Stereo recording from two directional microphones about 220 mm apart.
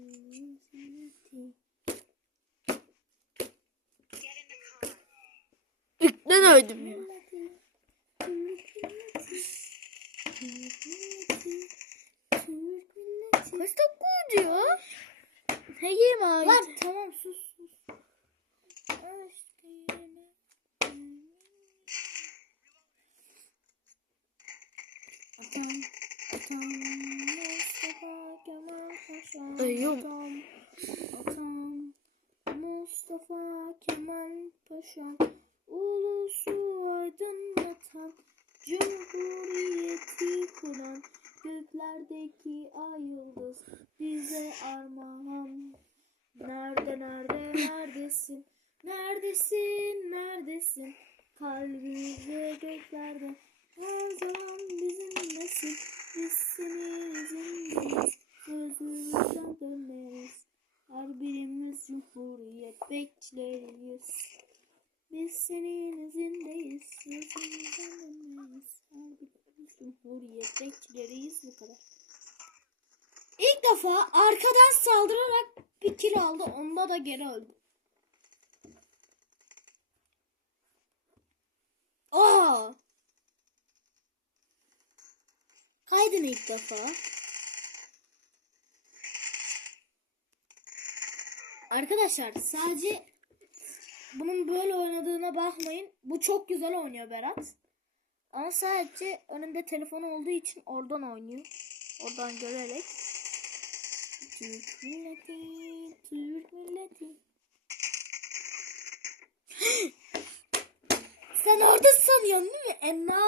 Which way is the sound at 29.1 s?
55° right (ahead or behind).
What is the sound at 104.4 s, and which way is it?
Coin, 15° right (ahead or behind).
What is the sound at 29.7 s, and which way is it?
Speech, 50° right (ahead or behind).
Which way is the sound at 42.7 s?
35° right (ahead or behind).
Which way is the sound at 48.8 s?
35° right (ahead or behind).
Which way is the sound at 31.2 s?
35° right (ahead or behind).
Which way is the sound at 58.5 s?
40° right (ahead or behind).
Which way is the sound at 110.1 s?
45° right (ahead or behind).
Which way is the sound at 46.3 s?
30° right (ahead or behind).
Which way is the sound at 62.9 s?
90° right.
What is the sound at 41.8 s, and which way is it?
Child singing, 35° right (ahead or behind).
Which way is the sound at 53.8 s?
25° right (ahead or behind).